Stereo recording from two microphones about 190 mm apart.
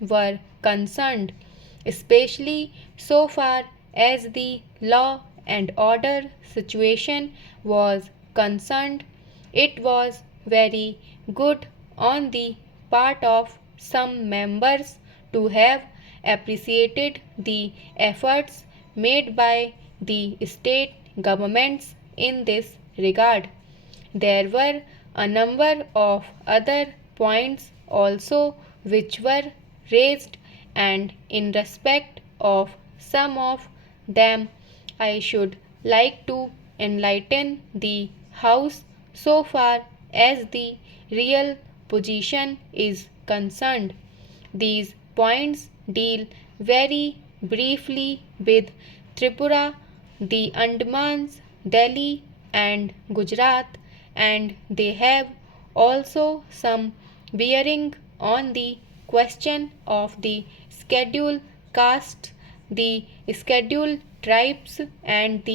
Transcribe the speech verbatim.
were concerned, especially so far as the law and order situation was concerned. It was very good on the part of some members to have appreciated the efforts made by the state governments in this regard. There were a number of other points also which were raised, and in respect of some of them I should like to enlighten the House so far as the real position is concerned. These points deal very briefly with Tripura, the Andamans, Delhi and Gujarat, and they have also some bearing on the question of the scheduled castes, the scheduled tribes and the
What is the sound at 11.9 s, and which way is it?
A woman's voice, 30° right (ahead or behind).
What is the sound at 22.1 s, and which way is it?
A woman's voice, 30° right (ahead or behind).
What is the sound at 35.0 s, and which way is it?
A woman's voice, 35° right (ahead or behind).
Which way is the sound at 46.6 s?
35° right (ahead or behind).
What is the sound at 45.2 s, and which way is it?
A woman's voice, 35° right (ahead or behind).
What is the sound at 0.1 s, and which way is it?
A woman's voice, 30° right (ahead or behind).